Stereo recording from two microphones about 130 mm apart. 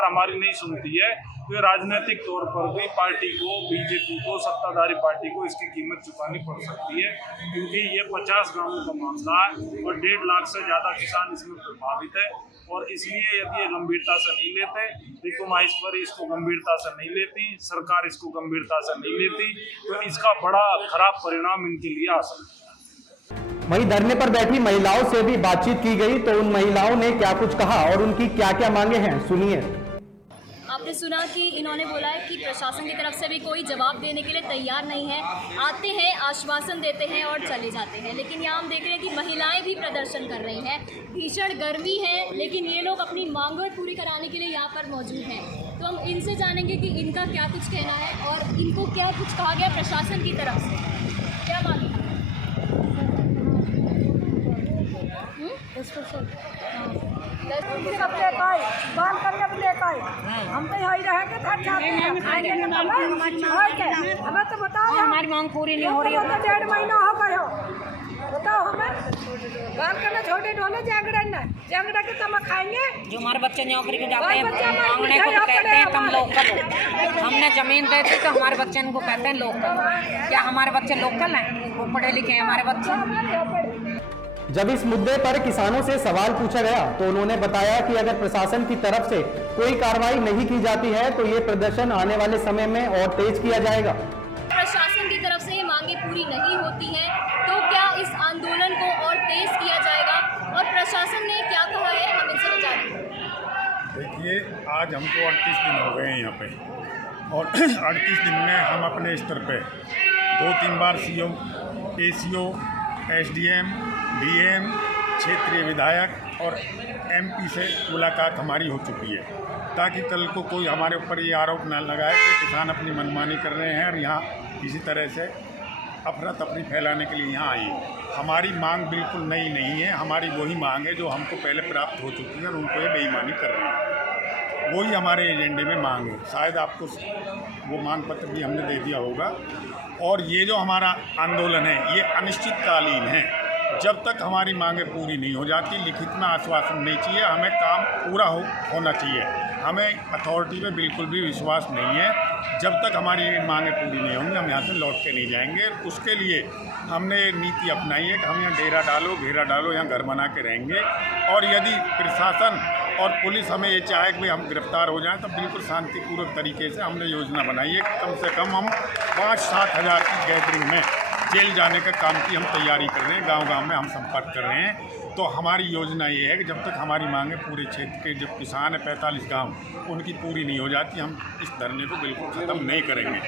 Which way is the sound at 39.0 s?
45° left (ahead or behind).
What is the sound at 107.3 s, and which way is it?
A man's voice, 25° left (ahead or behind).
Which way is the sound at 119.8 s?
25° left (ahead or behind).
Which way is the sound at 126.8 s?
30° left (ahead or behind).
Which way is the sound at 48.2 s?
20° right (ahead or behind).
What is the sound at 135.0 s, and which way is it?
A man's voice, 35° left (ahead or behind).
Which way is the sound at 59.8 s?
20° left (ahead or behind).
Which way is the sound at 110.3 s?
25° left (ahead or behind).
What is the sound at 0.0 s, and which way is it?
A man's voice, 20° left (ahead or behind).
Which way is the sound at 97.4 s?
20° left (ahead or behind).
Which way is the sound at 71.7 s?
15° left (ahead or behind).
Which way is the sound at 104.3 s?
20° left (ahead or behind).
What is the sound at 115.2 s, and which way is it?
A man's voice, 25° left (ahead or behind).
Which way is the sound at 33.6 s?
45° left (ahead or behind).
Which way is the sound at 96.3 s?
25° left (ahead or behind).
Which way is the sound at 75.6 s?
Centre (ahead or behind).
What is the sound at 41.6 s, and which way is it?
A woman's voice, 5° right (ahead or behind).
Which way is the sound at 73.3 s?
60° left (ahead or behind).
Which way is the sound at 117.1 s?
30° left (ahead or behind).